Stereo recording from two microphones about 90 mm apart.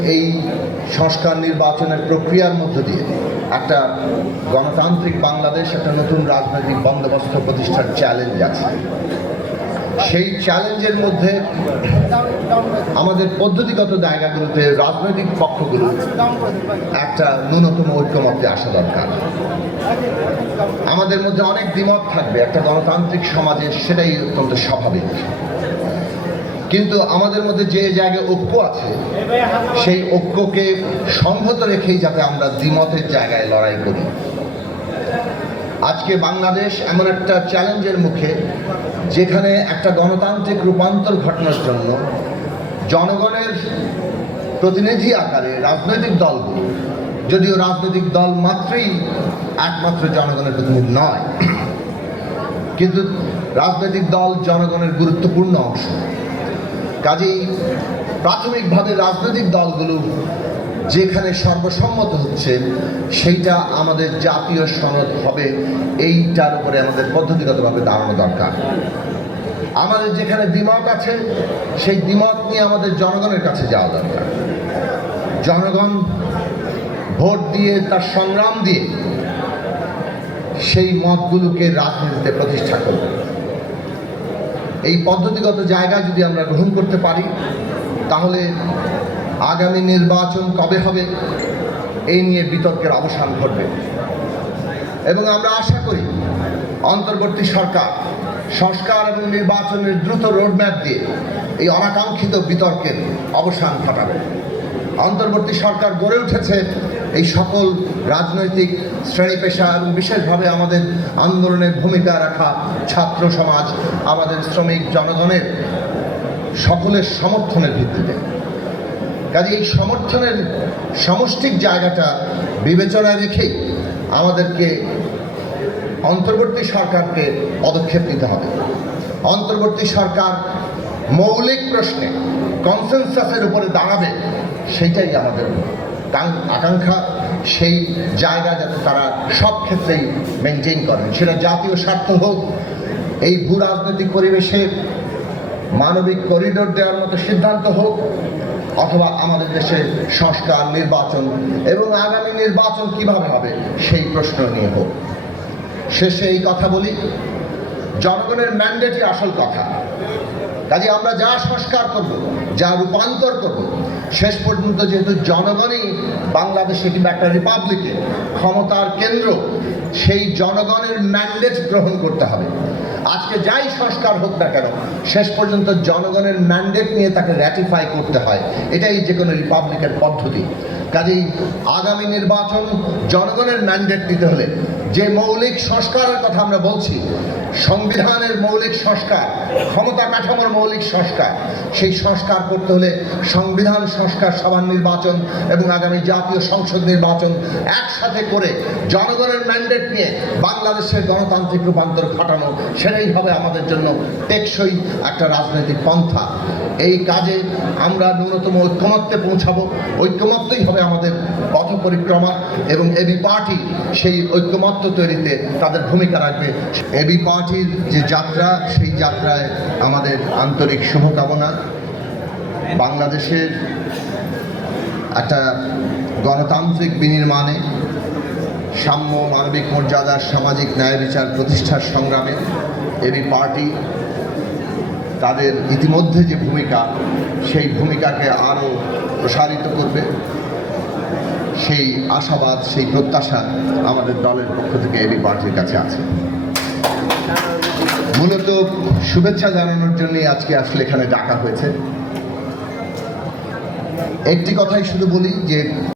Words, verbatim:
এই সংস্কার নির্বাচনের প্রক্রিয়ার মধ্য দিয়ে একটা গণতান্ত্রিক বাংলাদেশ একটা নতুন রাজনৈতিক বন্দোবস্ত প্রতিষ্ঠার চ্যালেঞ্জ আছে। সেই চ্যালেঞ্জের মধ্যে আমাদের পদ্ধতিগত জায়গাগুলোতে রাজনৈতিক পক্ষগুলো একটা ন্যূনতম ঐক্যমত্যে আসা দরকার। আমাদের মধ্যে অনেক দ্বিমত থাকবে একটা গণতান্ত্রিক সমাজে, সেটাই অত্যন্ত স্বাভাবিক। কিন্তু আমাদের মধ্যে যে জায়গায় ঐক্য আছে সেই ঐক্যকে সংহত রেখেই যাতে আমরা দ্বিমতের জায়গায় লড়াই করি। আজকে বাংলাদেশ এমন একটা চ্যালেঞ্জের মুখে যেখানে একটা গণতান্ত্রিক রূপান্তর ঘটানোর জন্য জনগণের প্রতিনিধি আকারে রাজনৈতিক দলগুলো, যদিও রাজনৈতিক দল মাত্রই একমাত্র জনগণের প্রতিনিধি নয়, কিন্তু রাজনৈতিক দল জনগণের গুরুত্বপূর্ণ অংশ। কাজেই প্রাথমিকভাবে রাজনৈতিক দলগুলো যেখানে সর্বসম্মত হচ্ছে সেইটা আমাদের জাতীয় সনদ হবে, এইটার উপরে আমাদের পদ্ধতিগতভাবে দাঁড়ানো দরকার। আমাদের যেখানে দ্বিমত আছে সেই দ্বিমত নিয়ে আমাদের জনগণের কাছে যাওয়া দরকার। জনগণ ভোট দিয়ে তার সংগ্রাম দিয়ে সেই মতগুলোকে রাজনীতিতে প্রতিষ্ঠা করবে। এই পদ্ধতিগত জায়গা যদি আমরা গ্রহণ করতে পারি তাহলে আগামী নির্বাচন কবে হবে এই নিয়ে বিতর্কের অবসান ঘটবে। এবং আমরা আশা করি অন্তর্বর্তী সরকার সংস্কার এবং নির্বাচনের দ্রুত রোডম্যাপ দিয়ে এই অনাকাঙ্ক্ষিত বিতর্কের অবসান ঘটাবে। অন্তর্বর্তী সরকার গড়ে উঠেছে এই সকল রাজনৈতিক শ্রেণী পেশা এবং বিশেষভাবে আমাদের আন্দোলনে ভূমিকা রাখা ছাত্র সমাজ, আমাদের শ্রমিক জনগণের সকলের সমর্থনের ভিত্তিতে। কাজে এই সমর্থনের সমষ্টিক জায়গাটা বিবেচনায় রেখেই আমাদেরকে অন্তর্বর্তী সরকারকে পদক্ষেপ নিতে হবে। অন্তর্বর্তী সরকার মৌলিক প্রশ্নে কনসেনসাসের উপরে দাঁড়াবে, সেইটাই আমাদের আকাঙ্ক্ষা। সেই জায়গা যাতে তারা সব ক্ষেত্রেই মেনটেন করেন, সেটা জাতীয় স্বার্থ হোক, এই ভূ রাজনৈতিক পরিবেশে মানবিক করিডোর দেওয়ার মতো সিদ্ধান্ত হোক, অথবা আমাদের দেশের সংস্কার নির্বাচন এবং আগামী নির্বাচন কিভাবে হবে সেই প্রশ্ন নিয়ে হোক। শেষে এই কথা বলি, জনগণের ম্যান্ডেটই আসল কথা। কাজে আমরা যা সংস্কার করব, যা রূপান্তর করব, শেষ পর্যন্ত যেহেতু জনগণই বাংলাদেশে কিংবা একটা রিপাবলিকে ক্ষমতার কেন্দ্র, সেই জনগণের ম্যান্ডেট গ্রহণ করতে হবে। আজকে যাই সংস্কার হোক না কেন, শেষ পর্যন্ত জনগণের ম্যান্ডেট নিয়ে তাকে র্যাটিফাই করতে হয়। এটাই যে কোনো রিপাবলিকের পদ্ধতি। কাজেই আগামী নির্বাচন জনগণের ম্যান্ডেট নিতে হলে যে মৌলিক সংস্কারের কথা আমরা বলছি, সংবিধানের মৌলিক সংস্কার, ক্ষমতা কাঠামোর মৌলিক সংস্কার, সেই সংস্কার করতে হলে সংবিধান সংস্কার সভার নির্বাচন এবং আগামী জাতীয় সংসদ নির্বাচন একসাথে করে জনগণের ম্যান্ডেট নিয়ে বাংলাদেশের গণতান্ত্রিক রূপান্তর ঘটানো, সেটাই হবে আমাদের জন্য টেকসই একটা রাজনৈতিক পন্থা। এই কাজে আমরা ন্যূনতম ঐক্যমত্যে পৌঁছাবো। ঐক্যমত্যই হবে আমাদের পথ পরিক্রমা এবং এবি পার্টি সেই ঐক্যমত্য তৈরিতে তাদের ভূমিকা রাখবে। এবি পার্টির যে যাত্রা, সেই যাত্রায় আমাদের আন্তরিক শুভকামনা। বাংলাদেশের একটা গণতান্ত্রিক বিনির্মাণে, সাম্য, মানবিক মর্যাদা, সামাজিক ন্যায় বিচার প্রতিষ্ঠার সংগ্রামে এবি পার্টি তাদের ইতিমধ্যে যে ভূমিকা, সেই ভূমিকাকে আরও প্রসারিত করবে, সেই আশাবাদ, সেই প্রত্যাশা আমাদের দলের পক্ষ থেকে এবি পার্টির কাছে আছে। মূলত শুভেচ্ছা জানানোর জন্যই আজকে আসলে এখানে ডাকা হয়েছে। একটি কথাই শুধু বলি যে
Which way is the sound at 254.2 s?
35° right (ahead or behind).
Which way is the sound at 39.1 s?
45° right (ahead or behind).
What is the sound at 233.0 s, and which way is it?
A man's voice, 40° right (ahead or behind).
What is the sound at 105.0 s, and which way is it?
A man's voice, 40° right (ahead or behind).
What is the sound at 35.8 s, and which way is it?
A man's voice, 40° right (ahead or behind).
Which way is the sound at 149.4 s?
30° right (ahead or behind).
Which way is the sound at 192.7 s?
35° right (ahead or behind).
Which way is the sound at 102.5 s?
35° right (ahead or behind).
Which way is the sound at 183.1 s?
35° right (ahead or behind).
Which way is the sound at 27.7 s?
40° right (ahead or behind).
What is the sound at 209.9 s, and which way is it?
A man's voice, 35° right (ahead or behind).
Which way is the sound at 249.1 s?
35° right (ahead or behind).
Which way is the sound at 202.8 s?
35° right (ahead or behind).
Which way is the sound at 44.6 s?
40° right (ahead or behind).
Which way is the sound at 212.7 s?
35° right (ahead or behind).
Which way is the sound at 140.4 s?
35° right (ahead or behind).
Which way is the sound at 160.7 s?
40° right (ahead or behind).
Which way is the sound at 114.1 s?
35° right (ahead or behind).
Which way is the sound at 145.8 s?
35° right (ahead or behind).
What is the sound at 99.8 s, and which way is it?
A man's voice, 35° right (ahead or behind).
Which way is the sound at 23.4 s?
35° right (ahead or behind).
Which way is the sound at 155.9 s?
35° right (ahead or behind).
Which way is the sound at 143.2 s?
35° right (ahead or behind).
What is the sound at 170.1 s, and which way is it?
A man's voice, 40° right (ahead or behind).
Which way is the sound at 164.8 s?
35° right (ahead or behind).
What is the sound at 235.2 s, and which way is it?
A man's voice, 35° right (ahead or behind).